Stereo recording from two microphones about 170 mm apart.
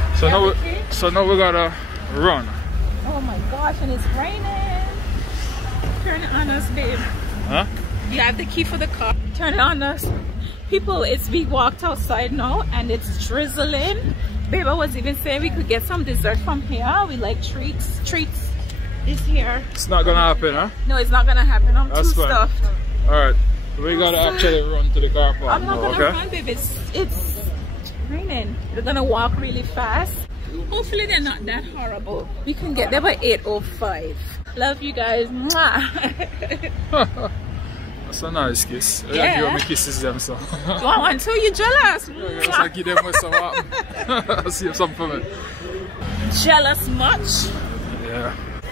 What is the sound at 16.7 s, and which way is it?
A woman's voice, 35° right (ahead or behind).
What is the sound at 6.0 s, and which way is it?
Speech, 90° right.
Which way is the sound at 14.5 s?
10° right (ahead or behind).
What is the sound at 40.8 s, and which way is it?
A woman's voice, 10° left (ahead or behind).